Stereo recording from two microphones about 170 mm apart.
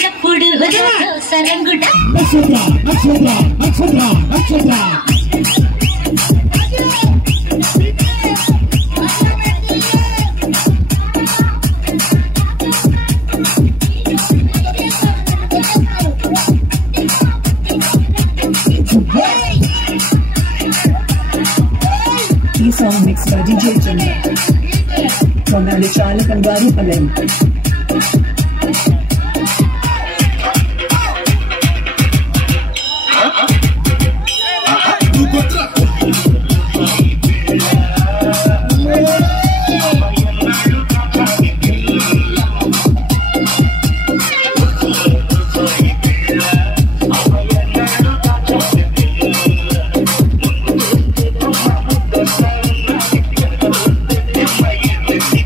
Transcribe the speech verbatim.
Song mixed by D J Chandra from Nalishala Kanwari Palem.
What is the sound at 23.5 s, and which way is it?
Speech, 55° right (ahead or behind).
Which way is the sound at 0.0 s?
55° right (ahead or behind).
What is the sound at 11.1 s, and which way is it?
Music, 55° right (ahead or behind).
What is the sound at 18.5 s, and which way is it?
Music, 60° right (ahead or behind).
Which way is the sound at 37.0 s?
50° right (ahead or behind).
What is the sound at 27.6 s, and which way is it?
Music, 55° right (ahead or behind).